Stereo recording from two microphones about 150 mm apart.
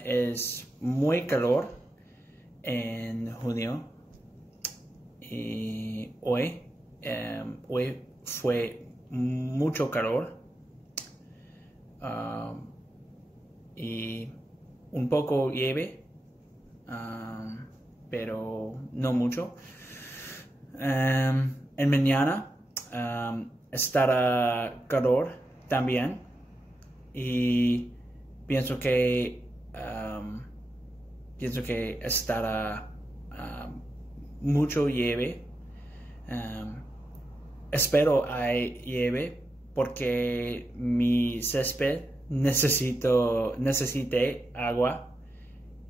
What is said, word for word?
Es muy calor en junio y hoy, um, hoy fue mucho calor um, y un poco nieve, um, pero no mucho. Um, en mañana um, estará calor también y pienso que um, pienso que estará um, mucho nieve. Um, espero hay nieve porque mi césped necesito necesite agua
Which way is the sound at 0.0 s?
15° left (ahead or behind).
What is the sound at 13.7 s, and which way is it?
Speech, 15° left (ahead or behind).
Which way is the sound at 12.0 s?
15° left (ahead or behind).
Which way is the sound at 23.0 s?
15° left (ahead or behind).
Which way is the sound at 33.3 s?
10° left (ahead or behind).